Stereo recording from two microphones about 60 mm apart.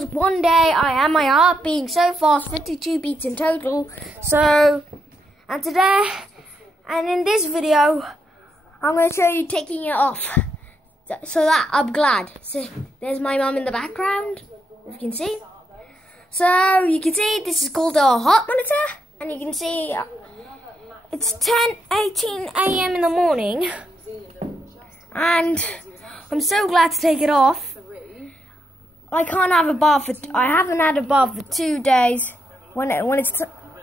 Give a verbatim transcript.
One day I had my heart beating so fast, fifty-two beats in total. So, and today, and in this video, I'm going to show you taking it off. So that I'm glad. So there's my mum in the background, if you can see. So you can see this is called a heart monitor, and you can see it's ten eighteen A M in the morning, and I'm so glad to take it off. I can't have a bath for, I haven't had a bath for two days when it, when it's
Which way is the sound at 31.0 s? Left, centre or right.
Centre.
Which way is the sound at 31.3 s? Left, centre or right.
Centre.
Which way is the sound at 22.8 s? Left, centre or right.
Centre.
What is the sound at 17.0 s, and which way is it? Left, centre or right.
A woman's voice, centre.